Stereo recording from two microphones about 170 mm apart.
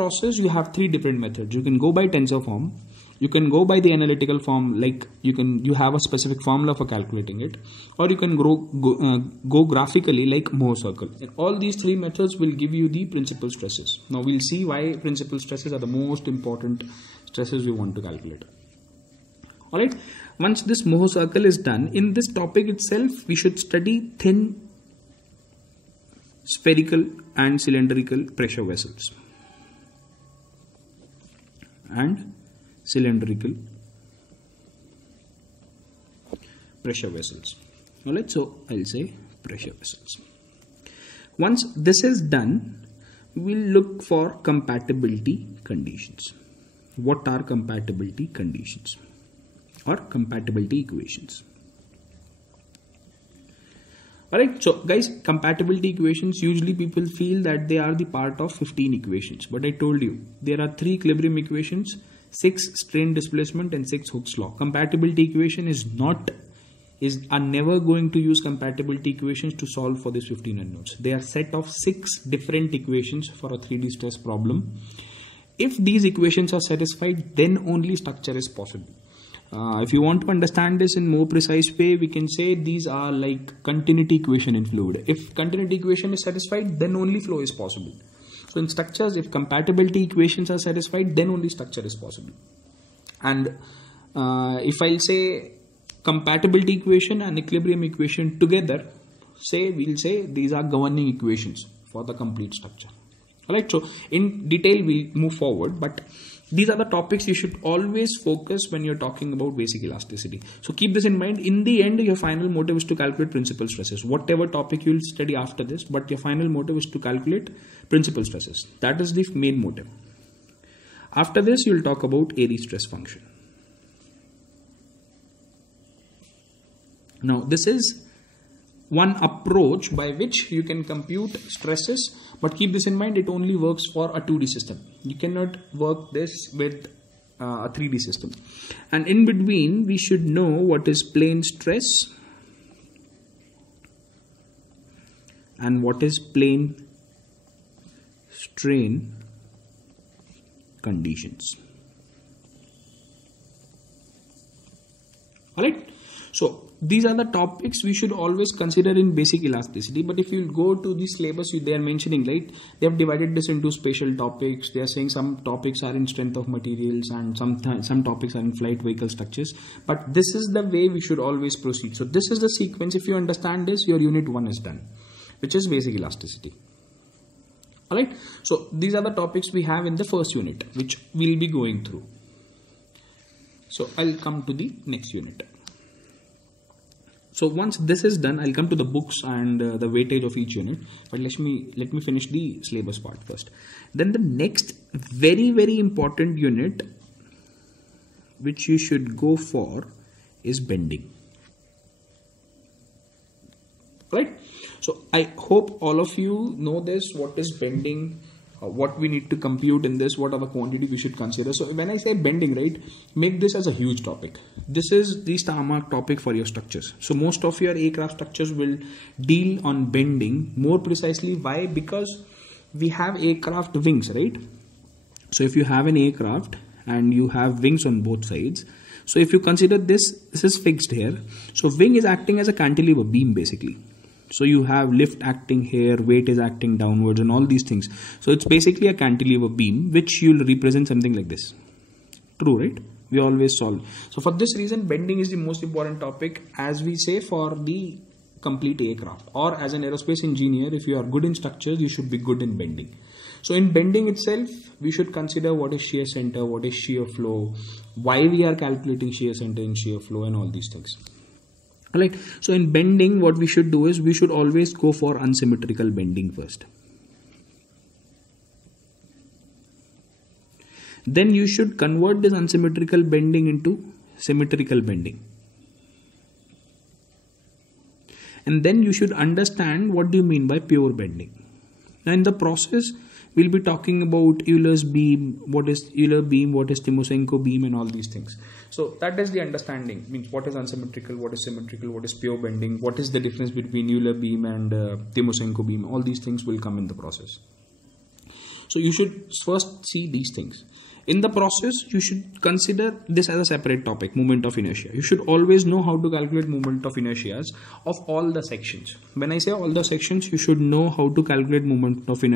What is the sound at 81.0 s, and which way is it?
A man's voice, 55° left (ahead or behind).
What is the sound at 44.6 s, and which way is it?
A man's voice, 60° left (ahead or behind).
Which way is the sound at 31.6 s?
55° left (ahead or behind).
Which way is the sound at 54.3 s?
45° left (ahead or behind).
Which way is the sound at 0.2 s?
30° left (ahead or behind).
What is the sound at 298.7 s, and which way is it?
Speech, 35° left (ahead or behind).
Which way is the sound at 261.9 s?
60° left (ahead or behind).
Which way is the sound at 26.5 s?
55° left (ahead or behind).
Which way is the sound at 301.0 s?
40° left (ahead or behind).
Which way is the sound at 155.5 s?
40° left (ahead or behind).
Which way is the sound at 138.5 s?
45° left (ahead or behind).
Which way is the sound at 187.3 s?
65° left (ahead or behind).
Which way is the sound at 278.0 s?
50° left (ahead or behind).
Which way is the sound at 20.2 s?
55° left (ahead or behind).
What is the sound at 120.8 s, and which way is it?
Speech, 60° left (ahead or behind).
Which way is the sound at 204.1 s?
35° left (ahead or behind).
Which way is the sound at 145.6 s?
55° left (ahead or behind).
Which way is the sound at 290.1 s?
10° left (ahead or behind).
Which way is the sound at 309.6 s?
35° left (ahead or behind).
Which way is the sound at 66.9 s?
40° left (ahead or behind).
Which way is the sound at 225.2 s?
50° left (ahead or behind).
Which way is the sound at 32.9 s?
55° left (ahead or behind).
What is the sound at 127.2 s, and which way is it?
Speech, 55° left (ahead or behind).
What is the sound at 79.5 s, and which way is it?
A man's voice, 35° left (ahead or behind).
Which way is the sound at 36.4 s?
45° left (ahead or behind).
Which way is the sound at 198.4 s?
60° left (ahead or behind).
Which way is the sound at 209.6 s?
40° left (ahead or behind).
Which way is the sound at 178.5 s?
25° left (ahead or behind).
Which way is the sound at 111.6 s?
50° left (ahead or behind).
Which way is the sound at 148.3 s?
55° left (ahead or behind).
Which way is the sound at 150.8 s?
50° left (ahead or behind).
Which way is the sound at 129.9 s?
30° left (ahead or behind).